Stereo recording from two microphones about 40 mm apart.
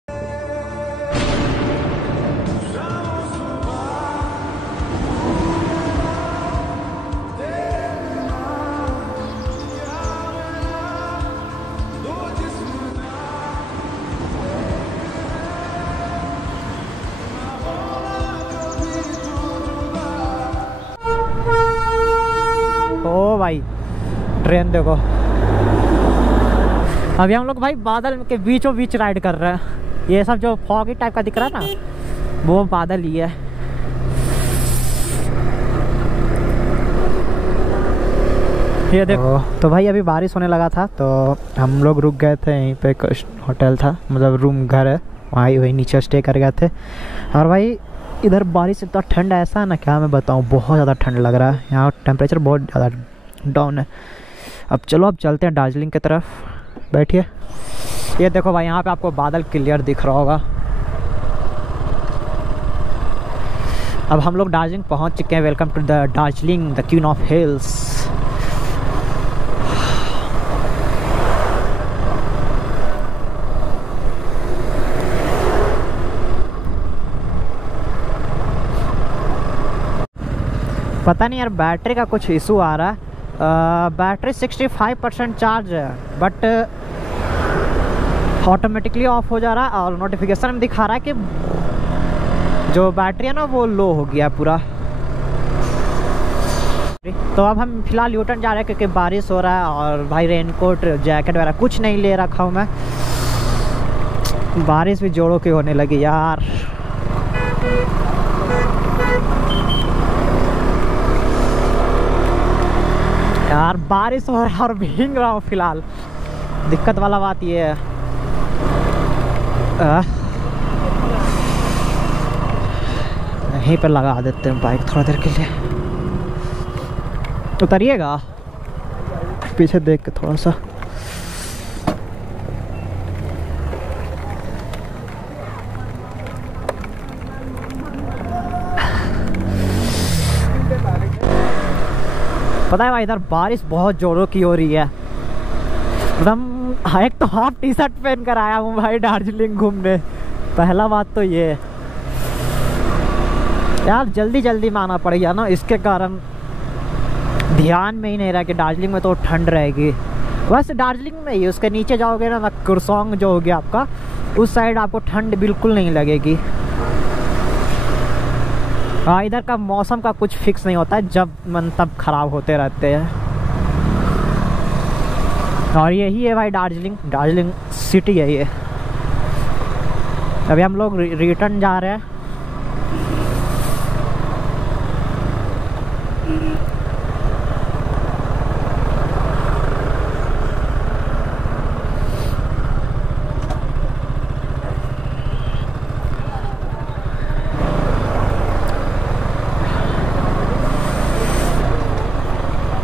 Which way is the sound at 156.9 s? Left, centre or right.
Centre.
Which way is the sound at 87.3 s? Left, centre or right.
Left.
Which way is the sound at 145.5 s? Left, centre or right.
Centre.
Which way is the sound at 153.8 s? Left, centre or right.
Centre.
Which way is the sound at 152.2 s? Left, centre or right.
Centre.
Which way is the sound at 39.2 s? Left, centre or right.
Centre.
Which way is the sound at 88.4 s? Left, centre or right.
Centre.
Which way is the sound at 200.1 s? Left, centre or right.
Centre.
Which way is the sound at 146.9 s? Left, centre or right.
Centre.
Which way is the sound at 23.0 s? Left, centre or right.
Left.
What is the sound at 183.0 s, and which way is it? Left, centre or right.
Vehicle, centre.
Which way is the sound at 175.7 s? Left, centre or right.
Left.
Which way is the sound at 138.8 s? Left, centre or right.
Centre.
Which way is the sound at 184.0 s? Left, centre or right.
Centre.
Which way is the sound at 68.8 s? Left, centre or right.
Centre.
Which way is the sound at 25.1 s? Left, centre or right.
Centre.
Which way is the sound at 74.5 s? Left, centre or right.
Centre.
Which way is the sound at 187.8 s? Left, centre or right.
Centre.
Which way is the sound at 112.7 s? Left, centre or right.
Centre.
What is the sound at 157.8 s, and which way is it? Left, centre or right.
Speech, left.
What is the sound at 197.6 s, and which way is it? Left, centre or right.
Vehicle, centre.